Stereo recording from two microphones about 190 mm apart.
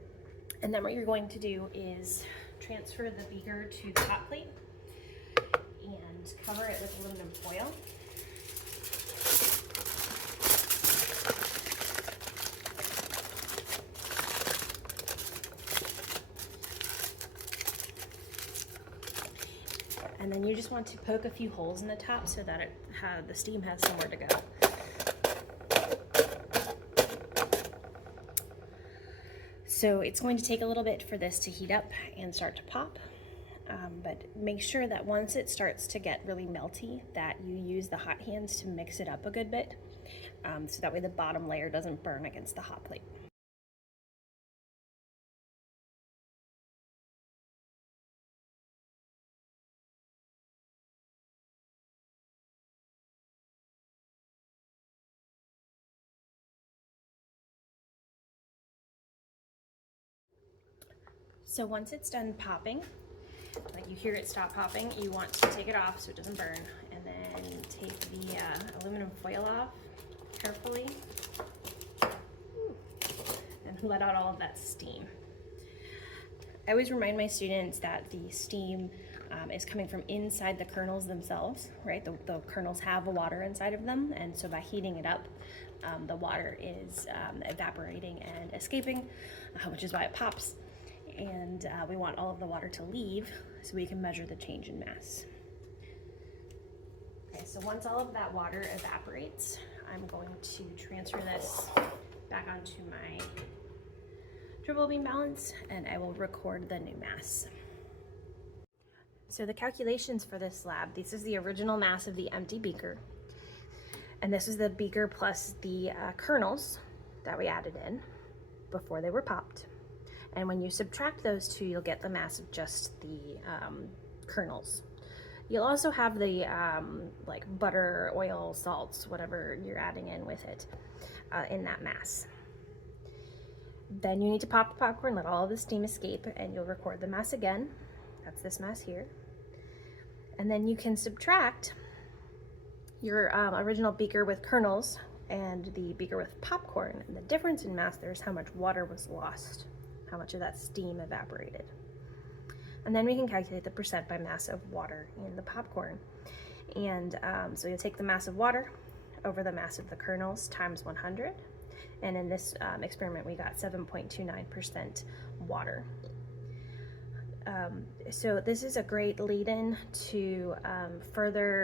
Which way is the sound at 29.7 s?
50° left (ahead or behind).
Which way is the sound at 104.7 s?
90° left.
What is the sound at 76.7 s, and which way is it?
A woman's voice, 55° left (ahead or behind).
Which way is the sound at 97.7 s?
65° left (ahead or behind).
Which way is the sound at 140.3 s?
20° left (ahead or behind).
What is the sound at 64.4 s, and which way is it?
A woman's voice, 80° left.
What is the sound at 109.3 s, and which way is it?
A woman's voice, 10° left (ahead or behind).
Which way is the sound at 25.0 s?
5° right (ahead or behind).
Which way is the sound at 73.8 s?
80° left.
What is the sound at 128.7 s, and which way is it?
A woman's voice, 20° left (ahead or behind).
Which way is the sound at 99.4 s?
70° left (ahead or behind).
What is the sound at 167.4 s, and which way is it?
A woman's voice, 15° left (ahead or behind).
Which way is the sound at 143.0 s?
20° left (ahead or behind).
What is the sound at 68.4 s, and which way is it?
Speech, 80° left.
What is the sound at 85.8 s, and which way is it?
Speech, 45° left (ahead or behind).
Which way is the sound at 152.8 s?
20° left (ahead or behind).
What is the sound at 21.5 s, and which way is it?
A woman's voice, 40° left (ahead or behind).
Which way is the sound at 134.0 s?
15° left (ahead or behind).